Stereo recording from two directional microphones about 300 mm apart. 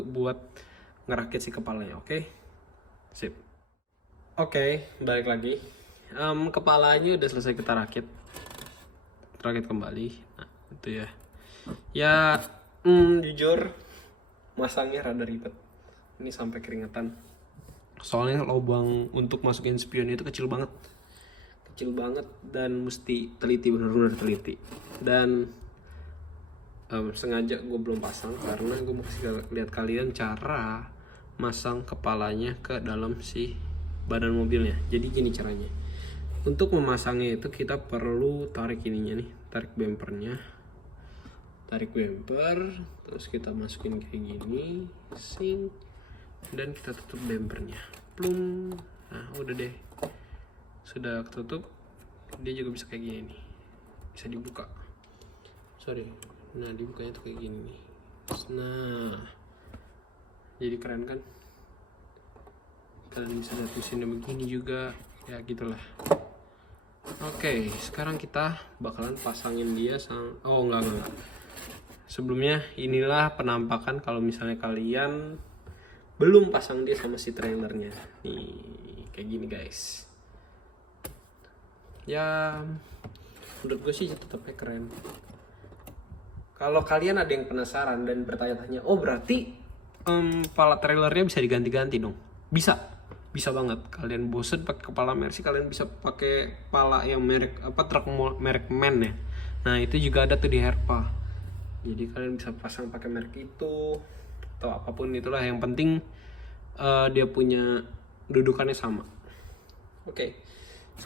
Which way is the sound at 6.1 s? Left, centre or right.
Centre.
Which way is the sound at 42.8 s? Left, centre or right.
Centre.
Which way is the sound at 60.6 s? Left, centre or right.
Centre.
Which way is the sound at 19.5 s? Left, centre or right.
Centre.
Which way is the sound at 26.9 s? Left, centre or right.
Centre.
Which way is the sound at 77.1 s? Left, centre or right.
Centre.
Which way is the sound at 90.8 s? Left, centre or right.
Centre.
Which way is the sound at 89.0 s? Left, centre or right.
Centre.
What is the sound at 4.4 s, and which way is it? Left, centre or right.
Speech, centre.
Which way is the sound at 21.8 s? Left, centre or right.
Centre.